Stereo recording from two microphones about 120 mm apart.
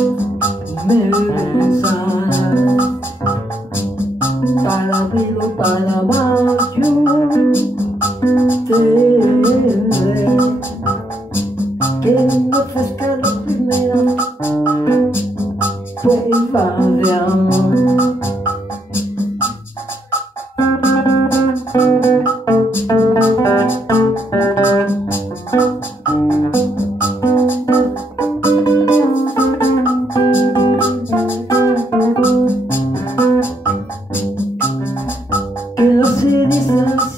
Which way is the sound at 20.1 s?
20° left (ahead or behind).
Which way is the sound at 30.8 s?
20° left (ahead or behind).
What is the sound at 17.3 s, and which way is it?
Music, 20° left (ahead or behind).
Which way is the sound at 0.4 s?
20° left (ahead or behind).